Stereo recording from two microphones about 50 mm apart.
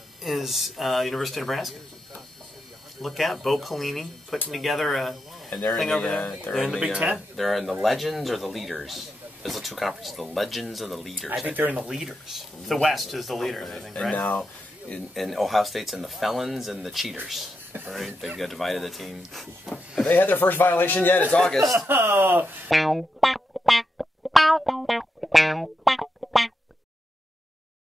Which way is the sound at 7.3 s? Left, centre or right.
Centre.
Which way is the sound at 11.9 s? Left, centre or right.
Centre.